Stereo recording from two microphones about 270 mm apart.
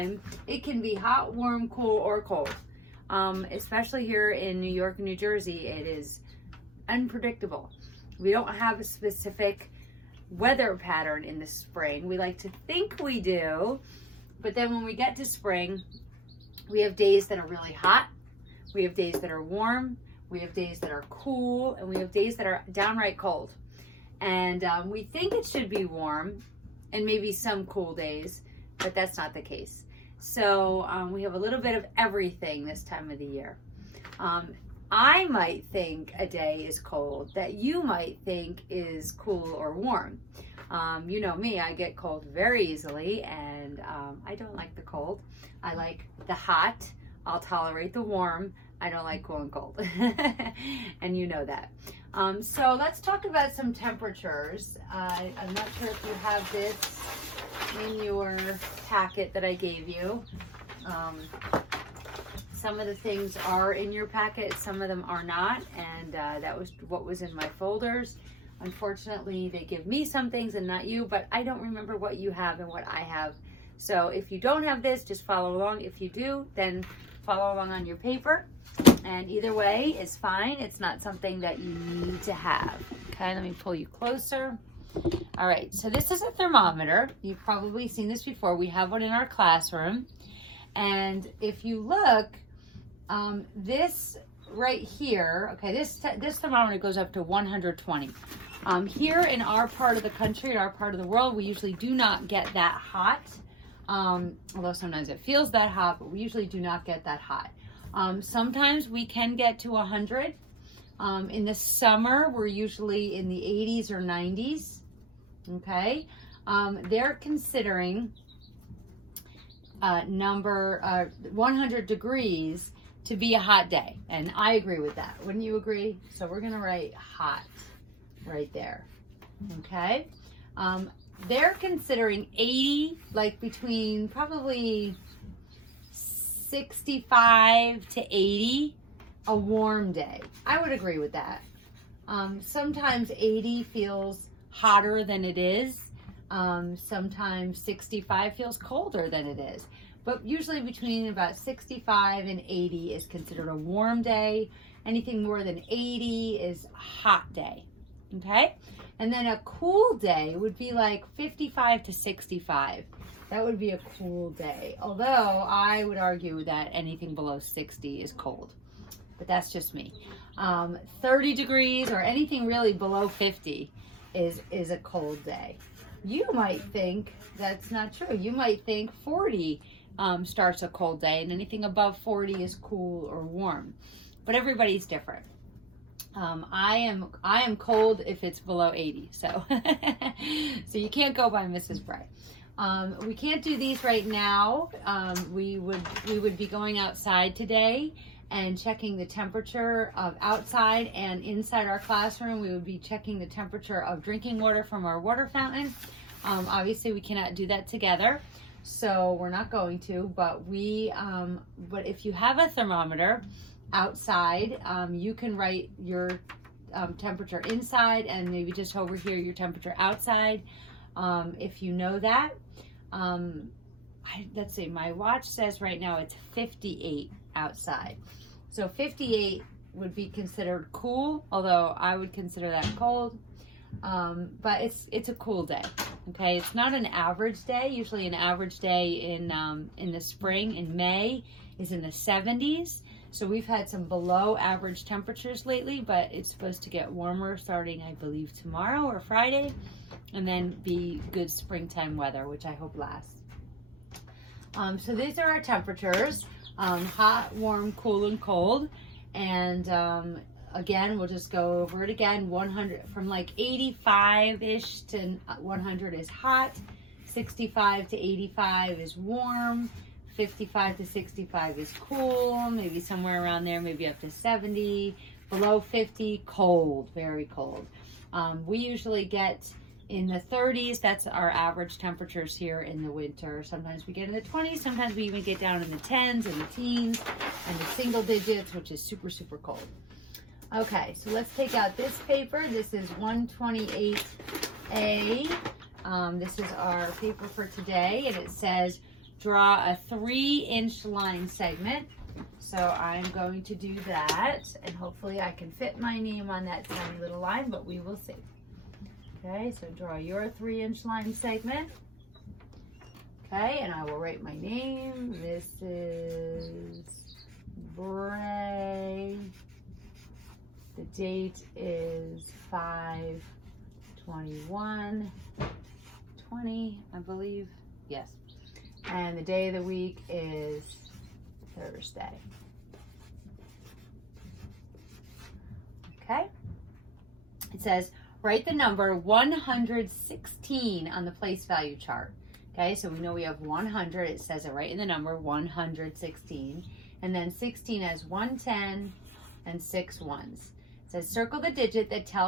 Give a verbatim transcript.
It can be hot, warm, cool, or cold. Um, especially here in New York and New Jersey, it is unpredictable. We don't have a specific weather pattern in the spring. We like to think we do, but then when we get to spring, we have days that are really hot, we have days that are warm, we have days that are cool, and we have days that are downright cold. And um, we think it should be warm and maybe some cool days, but that's not the case. So um, we have a little bit of everything this time of the year. Um, I might think a day is cold that you might think is cool or warm. Um, you know me, I get cold very easily, and um, I don't like the cold. I like the hot. I'll tolerate the warm. I don't like cool and cold. And you know that. Um, so let's talk about some temperatures. Uh, I'm not sure if you have this in your packet that I gave you. Um, some of the things are in your packet, some of them are not, and uh, that was what was in my folders. Unfortunately, they give me some things and not you, but I don't remember what you have and what I have. So if you don't have this, just follow along. If you do, then follow along on your paper. And either way is fine. It's not something that you need to have. Okay, let me pull you closer. All right, so this is a thermometer. You've probably seen this before. We have one in our classroom. And if you look, um, this right here, okay, this this thermometer goes up to one hundred twenty. Um, here in our part of the country, in our part of the world, we usually do not get that hot. Um, although sometimes it feels that hot, but we usually do not get that hot. Um, sometimes we can get to one hundred. Um, in the summer, we're usually in the eighties or nineties. Okay, um, they're considering uh, number uh, one hundred degrees to be a hot day, and I agree with that. Wouldn't you agree? So we're gonna write hot right there. Okay, um, they're considering eighty, like between probably sixty-five to eighty, a warm day. I would agree with that. Um, sometimes eighty feels hotter than it is. Um, sometimes sixty-five feels colder than it is. But usually between about sixty-five and eighty is considered a warm day. Anything more than eighty is a hot day. Okay? And then a cool day would be like fifty-five to sixty-five. That would be a cool day. Although I would argue that anything below sixty is cold. But that's just me. Um, thirty degrees or anything really below fifty is is a cold day. You might think that's not true. You might think forty um, starts a cold day, and anything above forty is cool or warm. But everybody's different. Um, I am I am cold if it's below eighty, so so you can't go by Missus Bright. Um, we can't do these right now. Um, we would we would be going outside today and checking the temperature of outside, and inside our classroom we would be checking the temperature of drinking water from our water fountain. Um, obviously we cannot do that together, so we're not going to, but we um, but if you have a thermometer outside, um, you can write your um, temperature inside and maybe just over here your temperature outside, um, if you know that. Um, I, let's see, my watch says right now it's fifty-eight outside. So fifty-eight would be considered cool, although I would consider that cold. Um, but it's it's a cool day. Okay, it's not an average day. Usually an average day in um, in the spring, in May, is in the seventies. So we've had some below average temperatures lately, but it's supposed to get warmer starting, I believe, tomorrow or Friday, and then be good springtime weather, which I hope lasts. Um, so these are our temperatures, um, hot, warm, cool, and cold. And um, again, we'll just go over it again. one hundred from like eighty-five-ish to one hundred is hot, sixty-five to eighty-five is warm, fifty-five to sixty-five is cool, maybe somewhere around there, maybe up to seventy. Below fifty, cold, very cold. Um, we usually get in the thirties, that's our average temperatures here in the winter. Sometimes we get in the twenties, sometimes we even get down in the tens and the teens and the single digits, which is super, super cold. Okay, so let's take out this paper. This is one twenty-eight A. Um, this is our paper for today, and it says, draw a three inch line segment. So I'm going to do that, and hopefully I can fit my name on that tiny little line, but we will see. Okay, so draw your three inch line segment. Okay, and I will write my name. This is Bray. The date is five twenty-one twenty, I believe. Yes. And the day of the week is Thursday. Okay. It says, write the number one hundred sixteen on the place value chart. Okay, so we know we have one hundred. It says it right in the number, one hundred sixteen. And then sixteen has one ten and six ones. It says, circle the digit that tells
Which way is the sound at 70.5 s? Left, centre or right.
Centre.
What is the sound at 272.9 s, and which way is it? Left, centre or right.
A woman's voice, right.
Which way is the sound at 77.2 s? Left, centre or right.
Centre.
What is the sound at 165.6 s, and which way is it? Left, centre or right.
A woman's voice, centre.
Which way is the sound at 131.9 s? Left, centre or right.
Centre.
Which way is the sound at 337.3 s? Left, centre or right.
Centre.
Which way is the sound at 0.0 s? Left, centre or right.
Centre.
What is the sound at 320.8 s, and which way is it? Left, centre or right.
Speech, centre.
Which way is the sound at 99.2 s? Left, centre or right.
Centre.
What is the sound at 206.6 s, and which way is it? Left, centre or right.
A woman's voice, centre.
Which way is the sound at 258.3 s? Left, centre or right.
Right.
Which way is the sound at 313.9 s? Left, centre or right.
Centre.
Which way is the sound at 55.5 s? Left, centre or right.
Centre.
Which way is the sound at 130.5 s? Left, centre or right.
Right.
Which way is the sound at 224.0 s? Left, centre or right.
Right.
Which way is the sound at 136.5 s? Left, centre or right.
Centre.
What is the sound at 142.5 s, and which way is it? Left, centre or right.
A woman's voice, centre.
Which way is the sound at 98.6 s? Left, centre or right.
Centre.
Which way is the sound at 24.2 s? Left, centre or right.
Centre.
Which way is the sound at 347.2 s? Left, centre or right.
Centre.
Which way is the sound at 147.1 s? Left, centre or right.
Centre.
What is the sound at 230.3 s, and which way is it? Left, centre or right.
Speech, centre.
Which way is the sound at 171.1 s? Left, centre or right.
Centre.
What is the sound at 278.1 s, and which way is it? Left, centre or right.
A woman's voice, right.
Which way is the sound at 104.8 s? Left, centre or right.
Centre.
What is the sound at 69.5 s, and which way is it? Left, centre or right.
A woman's voice, centre.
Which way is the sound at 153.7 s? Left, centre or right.
Centre.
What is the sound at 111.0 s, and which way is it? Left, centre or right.
A woman's voice, centre.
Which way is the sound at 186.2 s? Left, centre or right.
Centre.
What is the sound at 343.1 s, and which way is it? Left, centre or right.
Speech, centre.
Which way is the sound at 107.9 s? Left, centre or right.
Centre.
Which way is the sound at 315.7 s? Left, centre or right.
Centre.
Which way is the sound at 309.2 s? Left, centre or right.
Centre.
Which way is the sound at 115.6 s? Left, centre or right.
Centre.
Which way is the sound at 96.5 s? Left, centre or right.
Centre.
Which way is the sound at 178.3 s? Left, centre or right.
Centre.